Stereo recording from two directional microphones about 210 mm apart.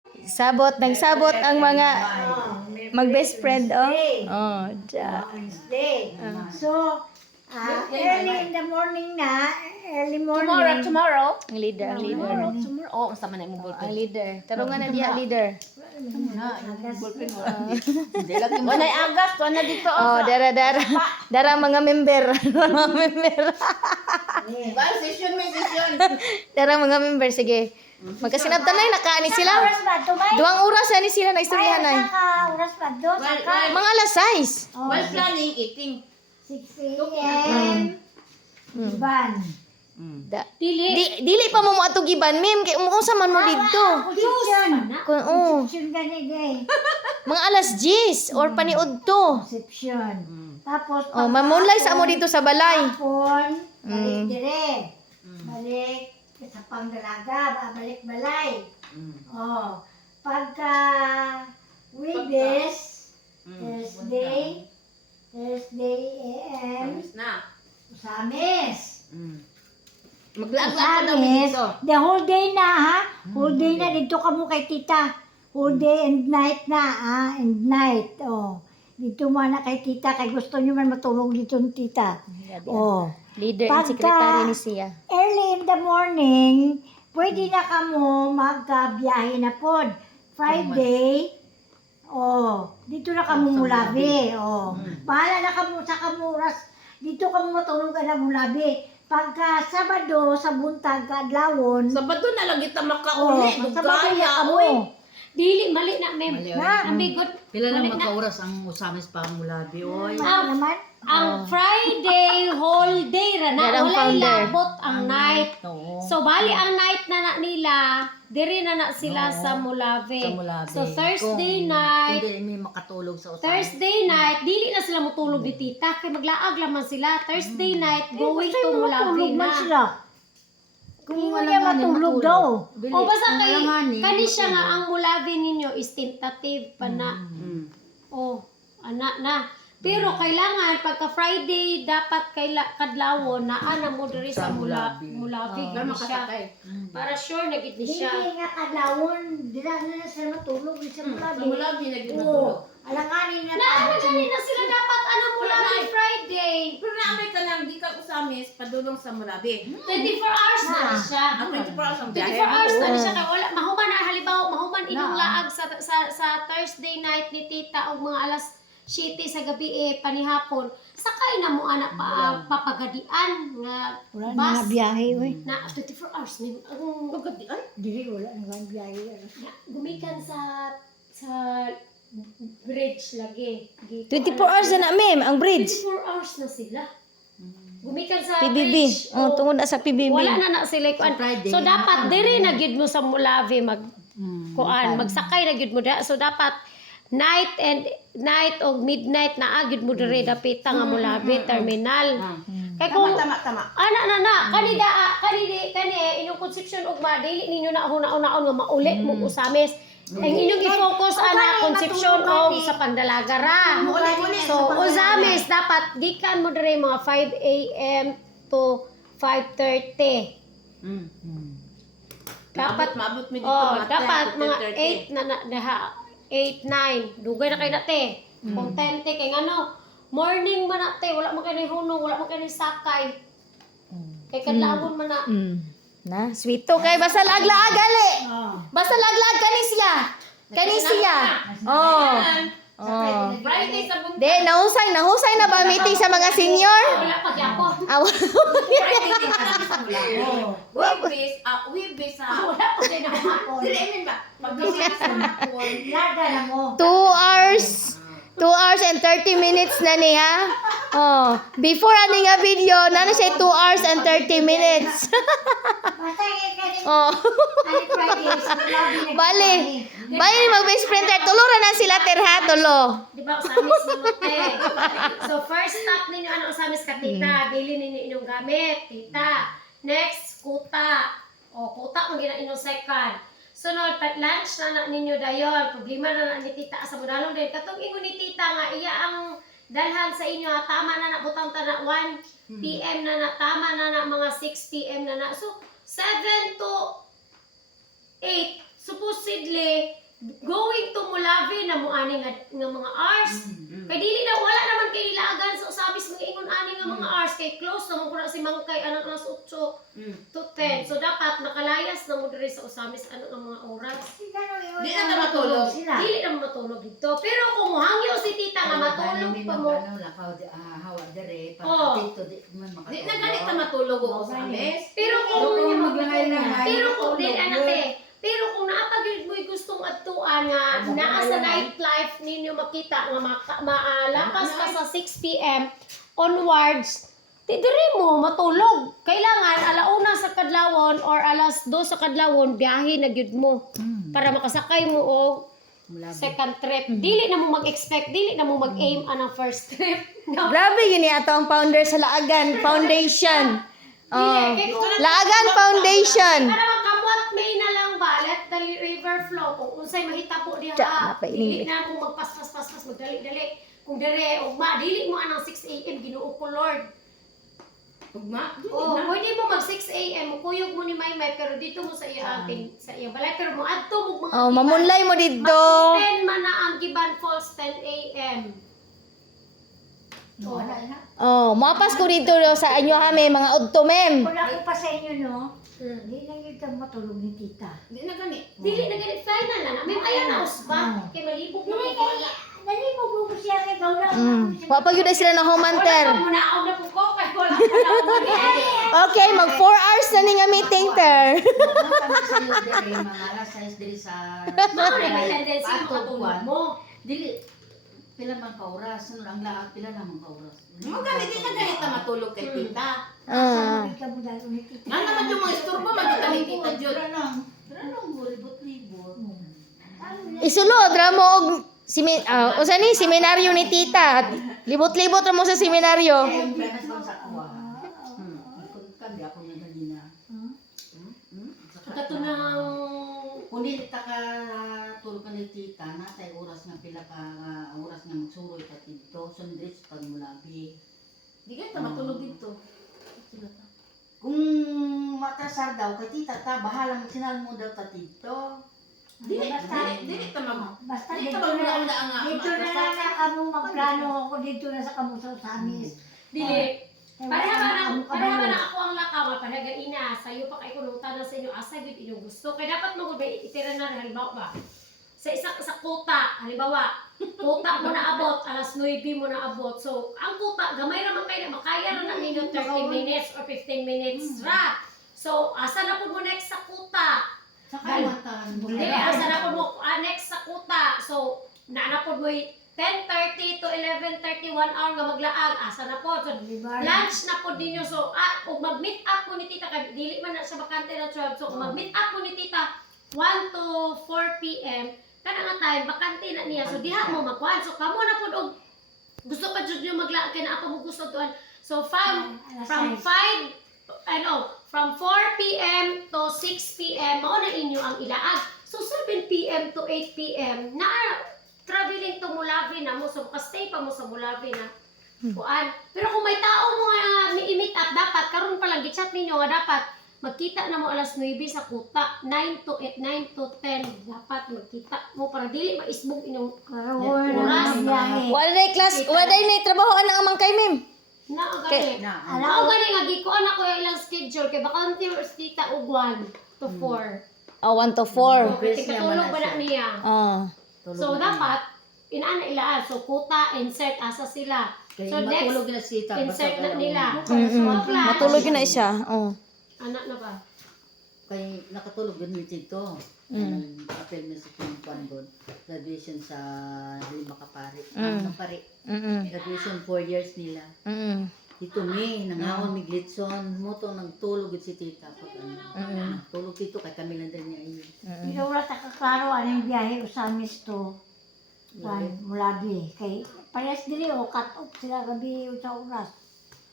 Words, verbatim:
Sabot, nagsabot ang mga mag-best friend, oh. Oh, ja. Wednesday. Uh. So, uh, early in the morning na, early morning. Tomorrow, tomorrow. Ang leader, ang leader. Tomorrow, tomorrow. Oh, masama na yung ballpen. Ang leader. Tarungan na diya, leader. Ballpen mo. Wala yung agas, wala dito. Oh, dara, dara. Dara mga member. Mga member. Ba, session, may session. Dara mga member, sige. Magkasinabtan na nakaani sila. Duang oras na ni sila na istoryahan na. Oras pa do. Mga alas sais. While planning, eating. six a.m. Iban. Dili dili pa mo mo atog iban, ma'am. Kay unsa man mo didto. Kun oh. Mga alas diyes or paniud to. Reception. Tapos oh, mamulay sa mo dito sa balay. Tapon, balik dire. Balik sa pangdalaga, babalik balay. Mm. Oh, pagka Webes, mm. Thursday, Thursday A M, Samis. Mm. Maglaag-laag na dito. The whole day na ha, whole day na dito ka mo kay tita. Whole day and night na ha, and night. Oh, dito mo na kay tita, kay gusto niyo man matulog dito ng tita. Oh. Leader and secretary ni siya. Early in the morning, pwede na ka mo magkabiyahe na pod. Friday, oh, dito na ka mo mulabi. Oh, bahala na ka mo sa kamuras. Dito ka mo matulugan na mulabi. Pagka Sabado, sa buntag, kadlawon. Sabado na lang kita makauli. Oh, Sabado na ka mo. Dili, mali na, ma'am. Na, amigot. Pila lang magka-oras ang usamis pa mulabi, oy. Ah, naman. Ang Friday, whole day ra na. Wala labot ang night. So, bali ang night na na nila, diri na na sila sa Mulabe. So, Thursday night. Hindi may makatulog sa usamis. Thursday night, dili na sila matulog di tita. Kaya maglaag laman sila. Thursday night, going to Mulabe na. Kung wala matulog daw. O basta kay kani siya nga ang Mulabe ninyo is tentative pa na. Mm. O, anak na. Pero kailangan pagka Friday dapat kaila kadlawon na ana mo diri sa Mulabe. Mulabe uh, siya. Para sure na gid ni siya. Dili nga kadlawon dira na sa matulog sa Mulabe. Sa Mulabe na gid matulog. Alanganin na. Na gani na sila dapat ana Mulabe Friday. Pero naamay ka lang di ka usamis padulong sa Mulabe. twenty-four hours na siya. twenty-four hours ang biyahe. twenty-four hours na siya kay wala mahuman na halimbawa mahuman inyong laag sa sa sa Thursday night ni tita og mga alas siyete sa gabi eh panihapon sakay na mo anak pa uh, papagadian nga wala bus. Na biyahe oy na twenty-four hours na ang pagadian dili wala na biyahe gumikan sa sa bridge lagi twenty-four hours na ma'am ang bridge twenty-four hours na sila gumikan sa P B B bridge oh tungod na sa P B B wala na na sila kuan so dapat diri na gyud mo sa Mulabe mag hmm, kuan magsakay na gyud mo da so dapat night and night o midnight na agid mo dire dapit nga Mulabe terminal. Kay kung tama tama. Ana na na kanida kanidi kani inyong conception ugma dili ninyo na una-unaon nga mauli mo usamis. Ang inyong i-focus ana conception og sa pandalaga ra. So usamis dapat gikan mo dire mga five a m to five thirty. Mm. Dapat maabot mi dito oh, dapat mga eight na na eight, nine. Dugay na kayo nate. Mm. Kontente kay ano. Morning man nate. Wala man kayo ni hunong. Wala man kayo ni sakay. Mm. Kay kadlawon man na. Mm. Na, sweeto kay. Basta lag-laag ali. Oh. Basta lag-laag kani siya. Kani siya. Oh. Oh. Friday sa buntag. De, nahusay. Nahusay na ba meeting sa mga senior? Wala pa gyapon. Friday din sa mula. Webes, ah, webes sa. Wala pa din na hapon. Dili min ba? Mag-bisita sa hapon. Laga na mo. Two hours. Two hours and thirty minutes na niya. Oh, before ani nga video, nana siya two hours and thirty minutes. Oh. Bali. Bali mag best friend ter tulo ra na sila ter ha, tulo. Di ba usamis ni So first stop ninyo ano usamis ka tita, bili ninyo inyong gamit, tita. Next, kuta. O kuta mo gina inyong second. Sunod, pat lunch na na ninyo dayon. Problema na na ni tita sa budalong din. Katong ingon ni tita nga, iya ang dalhan sa inyo. Tama na na, butang ta na one p m na na. Tama na na, mga six p m na na. So, seven to eight, supposedly, going to Mulavi na mo ani nga, nga mga hours. Mm-hmm. Kay dili na, wala naman kay nilagan sa usabis mga ingon ani nga mga mm-hmm. hours. Kay close naman ko na si Mangkay, anak nas eight mm-hmm. to ten. Mm-hmm. So dapat nakalayas na mo diri sa usabis ano nga mga oras. Di na matulog sila. Dili na matulog dito. Pero kung hangyo si tita nga matulog pa mo. Hawa diri para dito di man makatulog. Di na ganit na matulog o usabis. Pero kung maglangay na pero kung dili anate. Pero kung naapagid mo'y gustong adtuan nga naa sa nightlife ninyo makita nga maalapas ka sa six p m onwards, di diri mo matulog. Kailangan alauna sa kadlawon or alas dos sa kadlawon biyahe na gyud mo mm. para makasakay mo og second trip. Mm-hmm. Dili na mo mag-expect, dili na mo mag-aim mm-hmm. anang first trip. No? Grabe yun ato ang founder sa Laagan Foundation. Oh. Laagan Foundation. May na lang ba, let the river flow. Kung unsay mahitabo diha, dili na mo magpas-pas-pas magdali-dali. Kung dire ugma, dili mo anang six a m Ginoo ko Lord. Ugma? Oh, pwede mo mag six a m kuyog mo ni Maymay pero dito mo sa iya ating sa iya balay pero mo adto mo mga oh, mamunlay mo dito. ten man na ang Giban Falls ten a m Oh, oh, mapas ko dito sa inyo ha, may mga udto mem. Wala ko pa sa inyo no. Hindi na yun kang matulog ni tita. Hindi na gani. Dili na gani. Final na na. May ayaw na usba. Kaya malibog na mo. Nalibog mo siya kay Gaura. Wapag yun na sila na humanter. Wala mo na ako na po ko. Okay, mag four hours na ni nga meeting ter. Mga alas sais dili sa patutuan mo. Dili. Pila man ka oras. Ano lang lahat. Pila naman ka oras. Mo gani din na ganit na matulog kay tita. Ah. Nga naman yung mga istorbo magitaling kita dyan. Tara lang. Tara lang, buribot-libot. Isulod, ramo og simi ah, o sani seminaryo ni tita. Libot-libot ramo sa seminaryo. Siyempre mas sa kuha. Hmm. Ikon ako na ganina. Hmm? Hmm? Kato nang kunil ta ka tulog ni tita natay oras nga pila ka oras nga magsuroy ta dito sundrit pag Mulabi. Di ka ta matulog dito. Kung matasar daw kay tita ta bahala magsinal mo daw ta dito. Dili dili ta mamo. Basta dito na ang dito na na kamo magplano ako dito na sa kamo sa Samis. Dili. Pareha ba na pareha ba na ako ang lakaw pareha ina sayo pa kay kunutan na sa inyo asa gid inyo gusto kay dapat mo gud itira na halimbawa ba. Sa isa sa kota, halimbawa, kota mo na abot, alas nine mo na abot. So, ang kota, gamay naman kayo na makaya na ninyo thirty minutes or fifteen minutes ra. So, asa na po mo next sa kota? Sa kalatan. Hindi, asa na po mo uh, next sa kota. So, naanapod mo ten thirty to eleven thirty, one hour nga maglaag. Asa na po? So, lunch na po ninyo. So, ah, kung mag-meet up mo ni tita, dili man na sa bakante na twelve. So, kung mag-meet up mo ni tita, one to four p m kana nga time bakante na niya so diha mo magkuan so kamo na pud og gusto pa jud niyo maglaag kay na ako mo gusto tuan so from from five ano from four p m to six p m mao na inyo ang ilaag so seven p m to eight p m na traveling to Mulavi na mo so ka-stay pa mo sa Mulavi na kuan pero kung may tao mo nga ni-meet up dapat karon pa lang gi-chat ninyo nga dapat magkita na mo alas nine sa kuta, nine to eight, nine to ten dapat magkita mo para dili maisbog inyong oras. Wala day class, wala day na trabaho ana amang kay mem. Na gani. Ala gani nga gikuan ako ilang schedule kay bakante or tita og one to four. Oh, one to four. Okay, katulog ba na niya? Oh. So dapat inaana ilaan so kuta insert asa sila. So matulog na si tita insert na nila. Matulog na siya. Oh. Anak na ba? Kay nakatulog din dito. Mm. Apel na sa Pinpan doon. Graduation sa lima kapari. Mm. Ang pari. Mm. Graduation four years nila. Mm. Dito mi, nangawon mi Glitson. Moto nagtulog si tita. Mm. Tulog dito kay kami lang din niya yun. Pero wala takaklaro anong biyahe o Samis to. Mulabi. Kay parehas dili o cut off sila gabi o sa oras.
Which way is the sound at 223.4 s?
10° left (ahead or behind).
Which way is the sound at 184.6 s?
15° left (ahead or behind).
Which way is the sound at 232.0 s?
20° left (ahead or behind).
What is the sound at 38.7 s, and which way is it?
A child's voice, 10° left (ahead or behind).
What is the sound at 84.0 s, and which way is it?
A child's voice, 20° left (ahead or behind).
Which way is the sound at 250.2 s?
5° left (ahead or behind).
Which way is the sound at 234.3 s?
20° left (ahead or behind).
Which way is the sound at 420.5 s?
10° left (ahead or behind).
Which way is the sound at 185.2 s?
15° left (ahead or behind).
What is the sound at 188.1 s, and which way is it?
A woman's voice, 10° left (ahead or behind).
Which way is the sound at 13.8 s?
15° right (ahead or behind).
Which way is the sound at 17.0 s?
Centre (ahead or behind).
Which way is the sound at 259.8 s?
40° left (ahead or behind).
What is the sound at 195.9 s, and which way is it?
A woman's voice, 35° left (ahead or behind).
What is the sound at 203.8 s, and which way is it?
A woman's voice, 30° left (ahead or behind).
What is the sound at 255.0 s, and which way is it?
Speech, 5° left (ahead or behind).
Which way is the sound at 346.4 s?
30° left (ahead or behind).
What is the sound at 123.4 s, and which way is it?
A child's voice, 15° left (ahead or behind).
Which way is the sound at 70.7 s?
Centre (ahead or behind).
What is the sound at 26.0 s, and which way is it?
A woman's voice, 5° right (ahead or behind).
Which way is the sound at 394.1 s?
10° left (ahead or behind).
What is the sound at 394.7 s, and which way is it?
A woman's voice, 20° left (ahead or behind).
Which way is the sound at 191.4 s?
50° left (ahead or behind).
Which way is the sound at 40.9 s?
Centre (ahead or behind).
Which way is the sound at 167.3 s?
15° left (ahead or behind).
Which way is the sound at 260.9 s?
10° left (ahead or behind).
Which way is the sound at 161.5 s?
15° left (ahead or behind).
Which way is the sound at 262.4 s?
40° left (ahead or behind).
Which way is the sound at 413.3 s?
15° left (ahead or behind).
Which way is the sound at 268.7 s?
5° right (ahead or behind).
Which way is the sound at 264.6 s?
5° left (ahead or behind).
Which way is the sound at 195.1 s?
70° left (ahead or behind).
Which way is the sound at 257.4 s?
40° left (ahead or behind).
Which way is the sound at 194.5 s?
35° left (ahead or behind).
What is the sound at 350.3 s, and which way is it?
A woman's voice, 5° left (ahead or behind).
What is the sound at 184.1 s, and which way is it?
A woman's voice, 20° left (ahead or behind).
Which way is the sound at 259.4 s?
40° left (ahead or behind).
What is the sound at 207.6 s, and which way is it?
A child's voice, 20° left (ahead or behind).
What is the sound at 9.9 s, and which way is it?
Speech, 5° left (ahead or behind).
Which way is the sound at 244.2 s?
Centre (ahead or behind).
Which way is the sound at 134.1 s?
20° right (ahead or behind).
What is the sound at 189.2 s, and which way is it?
A woman's voice, 20° left (ahead or behind).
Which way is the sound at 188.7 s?
35° left (ahead or behind).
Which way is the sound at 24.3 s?
Centre (ahead or behind).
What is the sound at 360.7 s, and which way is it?
A woman's voice, 10° left (ahead or behind).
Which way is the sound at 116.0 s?
30° left (ahead or behind).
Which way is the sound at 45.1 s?
5° left (ahead or behind).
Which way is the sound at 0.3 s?
15° right (ahead or behind).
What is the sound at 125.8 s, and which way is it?
A child's voice, 15° left (ahead or behind).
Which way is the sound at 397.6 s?
10° left (ahead or behind).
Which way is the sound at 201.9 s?
85° left.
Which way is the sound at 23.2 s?
20° left (ahead or behind).